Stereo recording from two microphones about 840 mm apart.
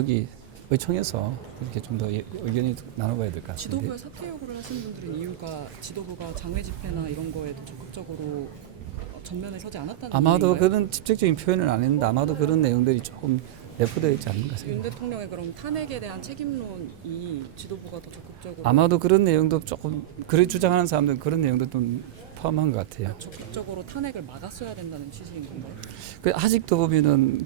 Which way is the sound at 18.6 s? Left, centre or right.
Right.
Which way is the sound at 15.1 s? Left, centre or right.
Right.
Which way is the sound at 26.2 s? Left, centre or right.
Right.